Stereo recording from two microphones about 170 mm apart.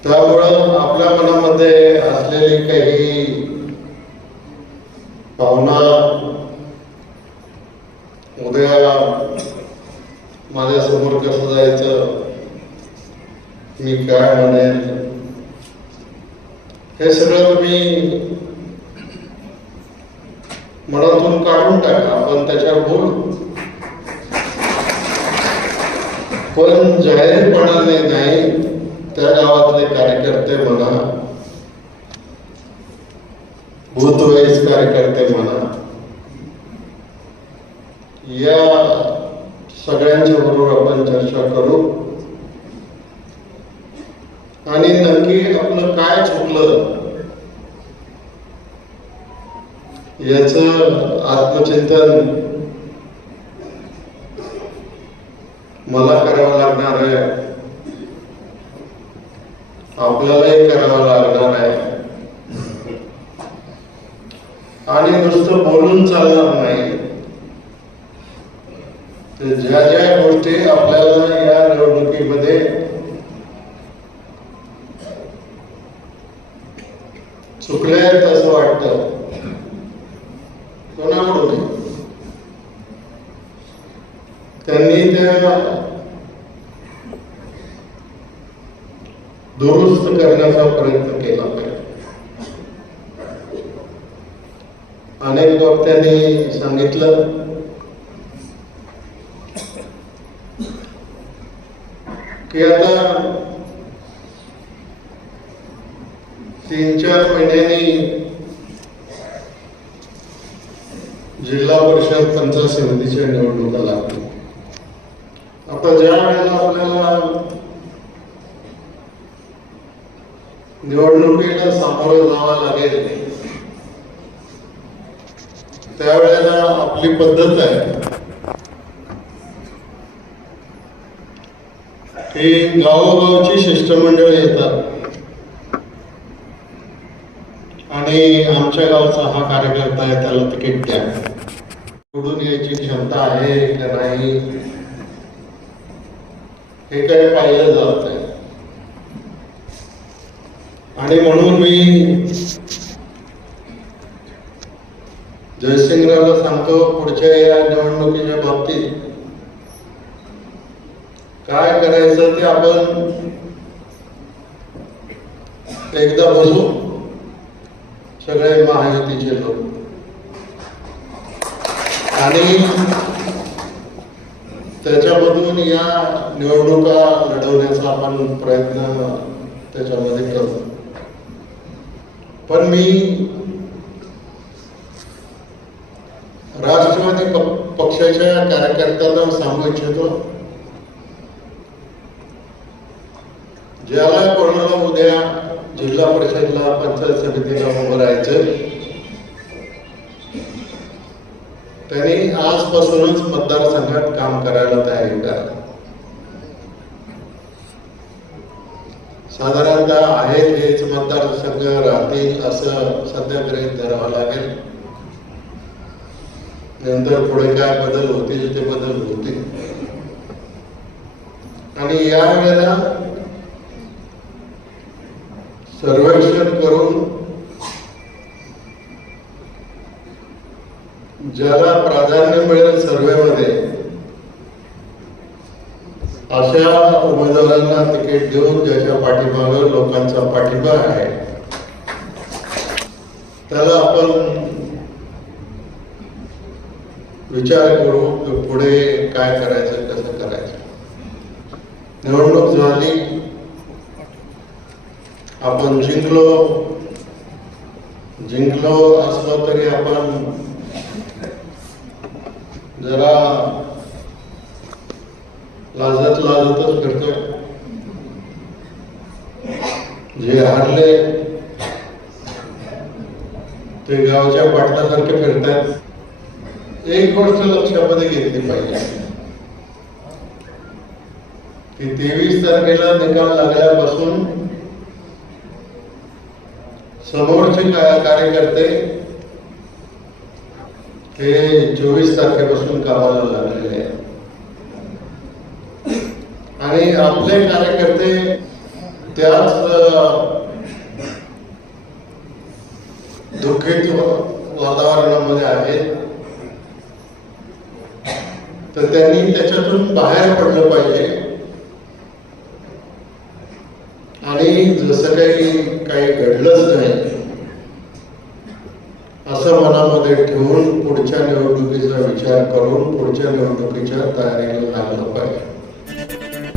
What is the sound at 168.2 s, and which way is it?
A man's voice, 60° right (ahead or behind).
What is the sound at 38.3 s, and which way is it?
A man's voice, 60° right (ahead or behind).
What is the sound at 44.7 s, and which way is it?
A man's voice, 60° right (ahead or behind).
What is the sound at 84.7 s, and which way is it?
Mantra, 60° right (ahead or behind).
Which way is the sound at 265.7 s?
60° right (ahead or behind).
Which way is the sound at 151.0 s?
40° right (ahead or behind).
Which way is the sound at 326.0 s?
Centre (ahead or behind).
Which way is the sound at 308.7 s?
60° right (ahead or behind).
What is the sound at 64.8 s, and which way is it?
A man's voice, 60° right (ahead or behind).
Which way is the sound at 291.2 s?
65° right (ahead or behind).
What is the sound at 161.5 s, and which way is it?
A man's voice, 60° right (ahead or behind).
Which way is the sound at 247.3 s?
60° right (ahead or behind).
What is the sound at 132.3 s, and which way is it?
A man's voice, 40° right (ahead or behind).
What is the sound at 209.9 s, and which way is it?
Mantra, 60° right (ahead or behind).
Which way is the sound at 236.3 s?
65° right (ahead or behind).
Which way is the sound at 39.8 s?
60° right (ahead or behind).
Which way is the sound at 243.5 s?
60° right (ahead or behind).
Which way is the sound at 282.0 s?
65° right (ahead or behind).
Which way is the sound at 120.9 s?
60° right (ahead or behind).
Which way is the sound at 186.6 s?
60° right (ahead or behind).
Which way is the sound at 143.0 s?
65° right (ahead or behind).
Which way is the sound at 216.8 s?
60° right (ahead or behind).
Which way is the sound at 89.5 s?
60° right (ahead or behind).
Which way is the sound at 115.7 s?
60° right (ahead or behind).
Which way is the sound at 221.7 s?
60° right (ahead or behind).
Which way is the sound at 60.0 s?
60° right (ahead or behind).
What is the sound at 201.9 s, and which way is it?
A man's voice, 60° right (ahead or behind).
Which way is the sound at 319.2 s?
60° right (ahead or behind).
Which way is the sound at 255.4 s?
60° right (ahead or behind).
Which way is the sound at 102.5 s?
65° right (ahead or behind).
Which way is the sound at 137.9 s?
45° right (ahead or behind).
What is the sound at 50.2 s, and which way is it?
A man's voice, 60° right (ahead or behind).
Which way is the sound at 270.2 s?
60° right (ahead or behind).